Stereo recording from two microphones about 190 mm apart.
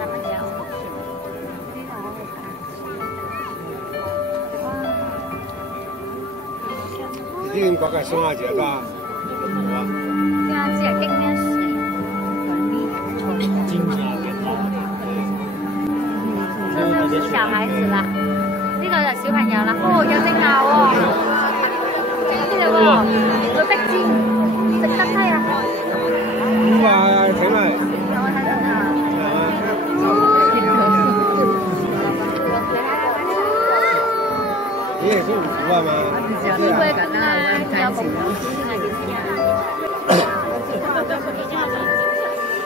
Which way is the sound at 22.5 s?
30° right (ahead or behind).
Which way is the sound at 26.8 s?
30° right (ahead or behind).